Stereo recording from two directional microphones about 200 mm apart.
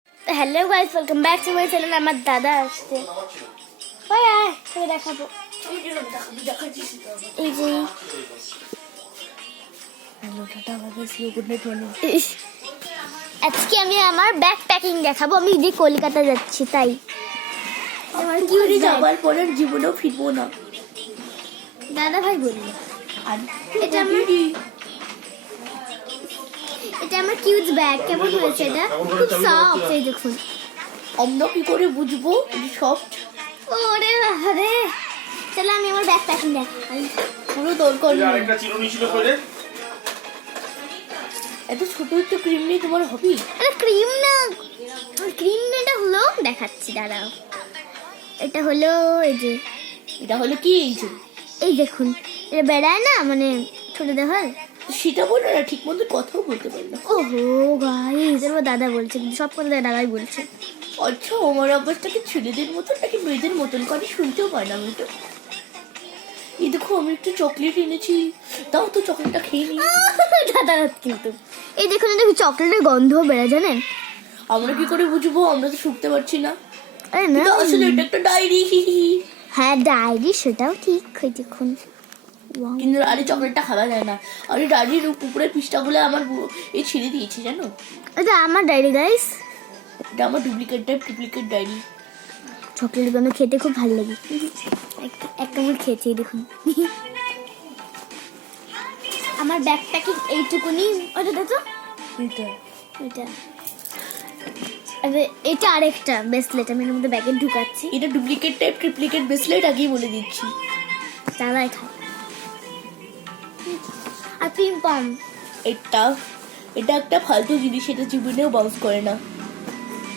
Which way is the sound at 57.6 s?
30° right (ahead or behind).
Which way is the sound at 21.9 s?
45° right (ahead or behind).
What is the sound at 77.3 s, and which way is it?
Speech, 35° right (ahead or behind).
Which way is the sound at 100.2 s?
15° right (ahead or behind).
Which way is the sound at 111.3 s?
45° right (ahead or behind).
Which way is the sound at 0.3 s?
5° right (ahead or behind).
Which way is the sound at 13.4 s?
20° right (ahead or behind).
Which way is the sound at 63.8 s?
35° right (ahead or behind).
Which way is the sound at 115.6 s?
35° right (ahead or behind).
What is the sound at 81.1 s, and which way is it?
Speech, 30° right (ahead or behind).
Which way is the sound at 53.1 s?
40° right (ahead or behind).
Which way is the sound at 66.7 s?
30° right (ahead or behind).